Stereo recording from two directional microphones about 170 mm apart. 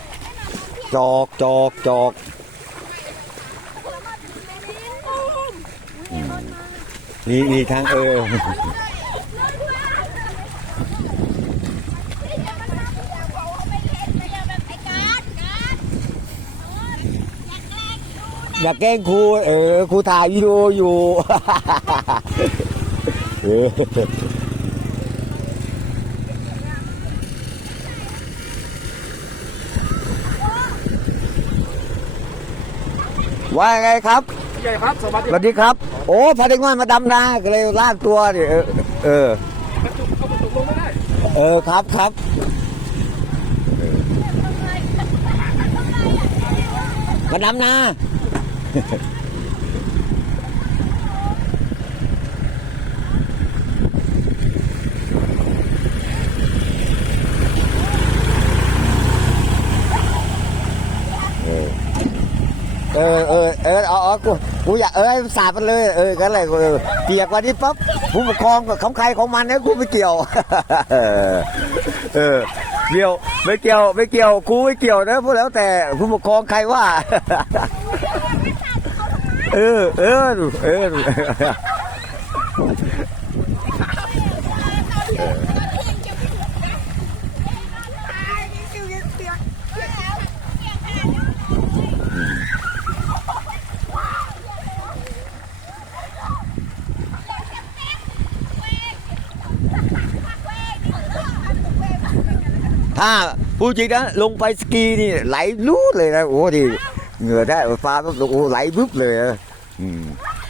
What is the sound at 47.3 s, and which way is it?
Speech, 35° left (ahead or behind).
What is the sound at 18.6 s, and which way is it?
Speech, 40° right (ahead or behind).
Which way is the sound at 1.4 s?
40° right (ahead or behind).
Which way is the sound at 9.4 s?
65° right (ahead or behind).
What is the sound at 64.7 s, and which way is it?
Speech, 25° left (ahead or behind).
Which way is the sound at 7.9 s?
35° right (ahead or behind).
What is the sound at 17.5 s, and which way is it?
Boat, 35° left (ahead or behind).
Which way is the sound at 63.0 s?
25° left (ahead or behind).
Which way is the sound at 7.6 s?
45° right (ahead or behind).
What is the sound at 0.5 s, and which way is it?
Boat, 20° right (ahead or behind).